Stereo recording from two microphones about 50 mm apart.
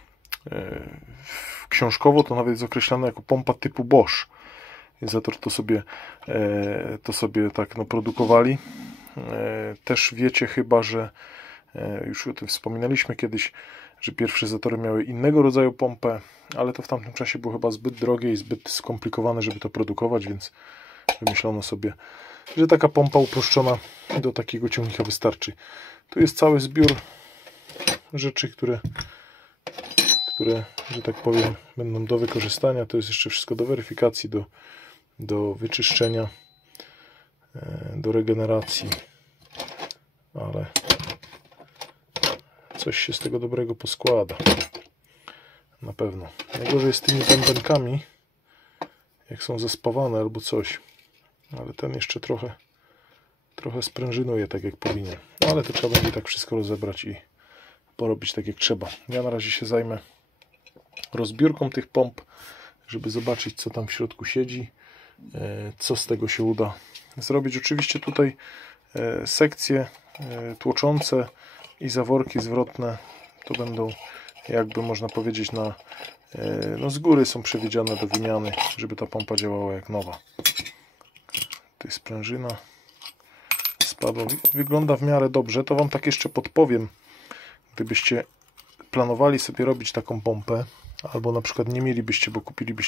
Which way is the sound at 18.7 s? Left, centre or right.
Right.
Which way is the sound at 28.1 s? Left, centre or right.
Right.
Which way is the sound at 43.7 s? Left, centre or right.
Right.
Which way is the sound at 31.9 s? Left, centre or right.
Right.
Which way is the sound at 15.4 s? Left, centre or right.
Centre.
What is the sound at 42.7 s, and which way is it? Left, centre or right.
Speech, right.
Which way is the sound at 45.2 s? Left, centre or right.
Right.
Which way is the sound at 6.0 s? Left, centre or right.
Right.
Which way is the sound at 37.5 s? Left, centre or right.
Right.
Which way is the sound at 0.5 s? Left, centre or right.
Right.